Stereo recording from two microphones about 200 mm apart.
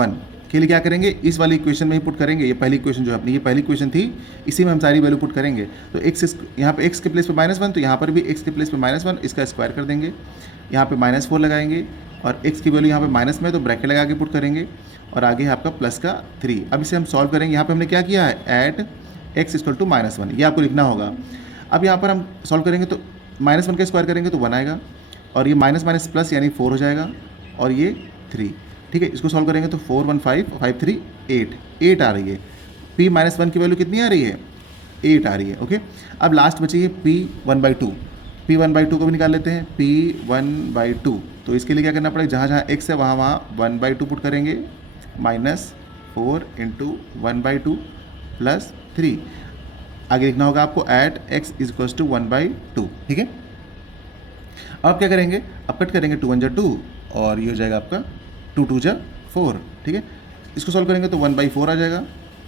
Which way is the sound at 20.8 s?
65° right (ahead or behind).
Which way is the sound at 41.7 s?
60° right (ahead or behind).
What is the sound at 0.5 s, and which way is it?
A man's voice, 60° right (ahead or behind).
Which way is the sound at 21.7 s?
60° right (ahead or behind).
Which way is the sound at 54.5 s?
60° right (ahead or behind).